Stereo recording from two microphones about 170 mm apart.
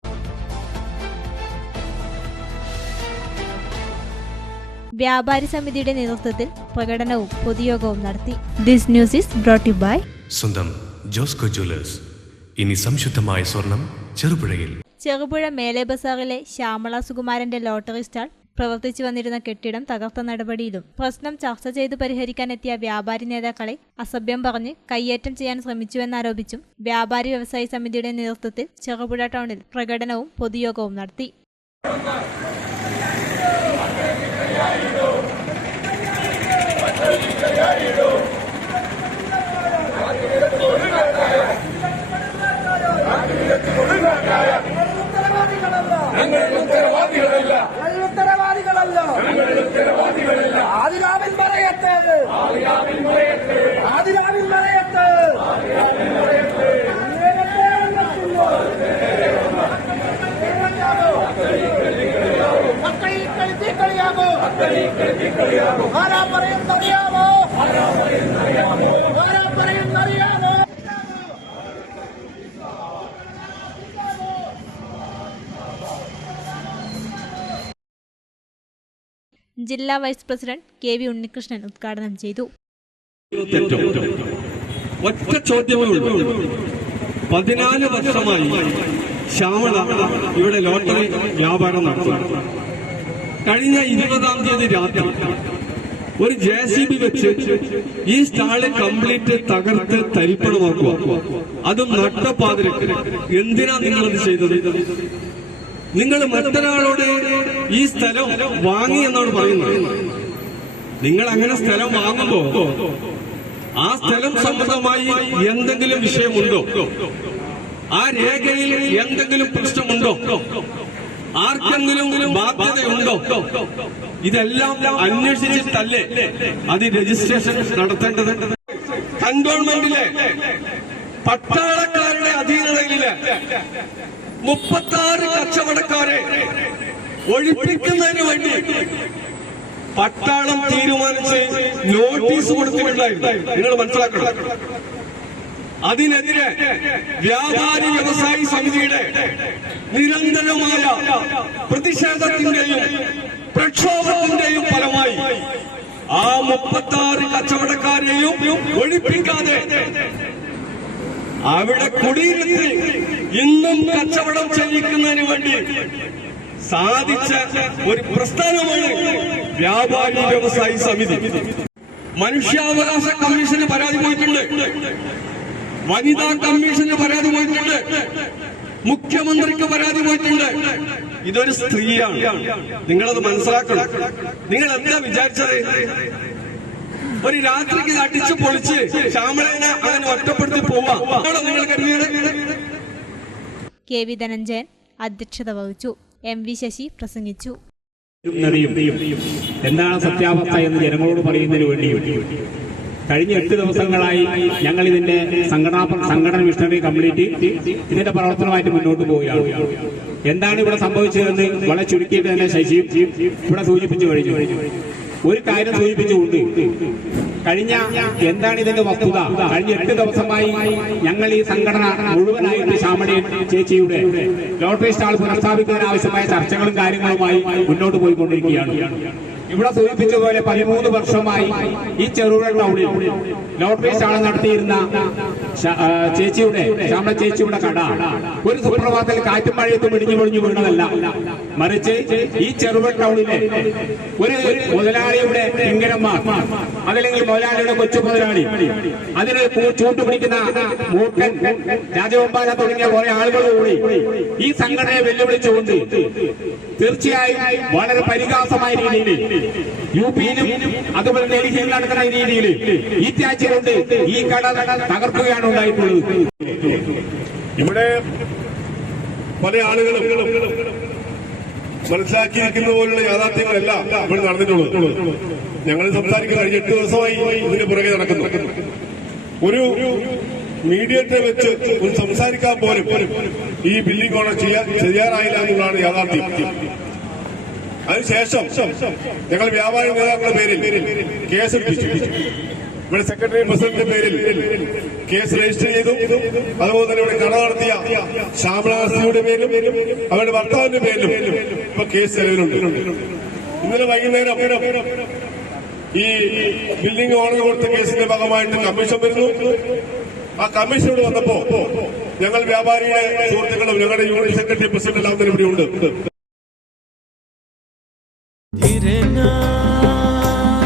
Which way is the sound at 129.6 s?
30° right (ahead or behind).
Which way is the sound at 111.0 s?
35° right (ahead or behind).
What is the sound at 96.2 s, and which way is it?
A man's voice, 40° right (ahead or behind).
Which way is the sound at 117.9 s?
35° right (ahead or behind).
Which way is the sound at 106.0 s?
35° right (ahead or behind).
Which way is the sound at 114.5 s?
35° right (ahead or behind).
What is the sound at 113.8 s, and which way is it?
A man's voice, 35° right (ahead or behind).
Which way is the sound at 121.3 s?
40° right (ahead or behind).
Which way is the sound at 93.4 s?
35° right (ahead or behind).